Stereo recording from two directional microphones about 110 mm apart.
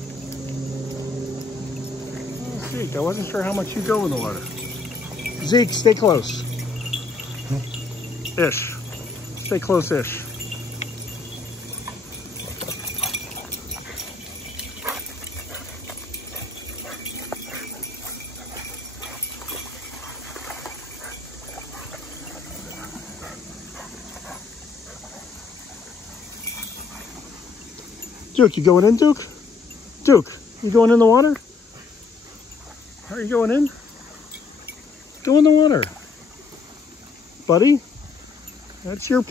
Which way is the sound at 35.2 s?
35° left (ahead or behind).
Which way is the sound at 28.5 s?
40° left (ahead or behind).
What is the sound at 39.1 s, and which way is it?
Speech, 5° left (ahead or behind).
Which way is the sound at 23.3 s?
Centre (ahead or behind).